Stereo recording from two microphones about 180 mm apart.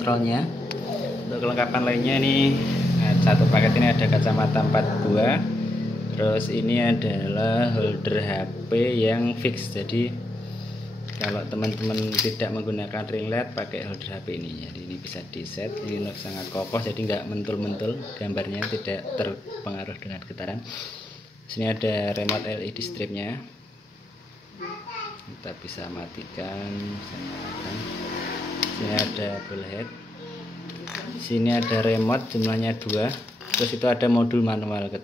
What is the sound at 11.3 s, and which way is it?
Speech, 15° left (ahead or behind).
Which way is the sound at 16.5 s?
15° left (ahead or behind).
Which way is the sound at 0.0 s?
10° left (ahead or behind).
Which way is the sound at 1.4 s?
5° left (ahead or behind).